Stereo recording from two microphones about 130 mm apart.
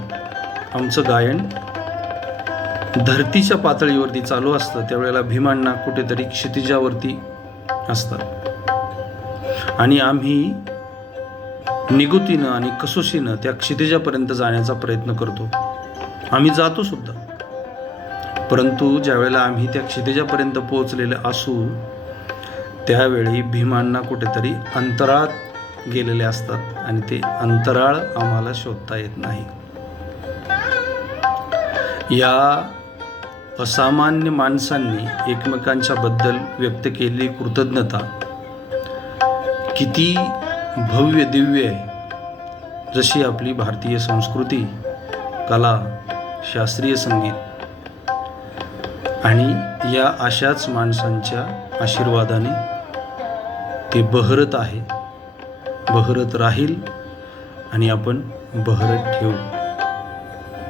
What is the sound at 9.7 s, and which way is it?
Speech, 20° right (ahead or behind).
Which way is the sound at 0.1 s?
20° left (ahead or behind).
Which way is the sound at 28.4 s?
25° right (ahead or behind).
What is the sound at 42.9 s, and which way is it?
Speech, 25° right (ahead or behind).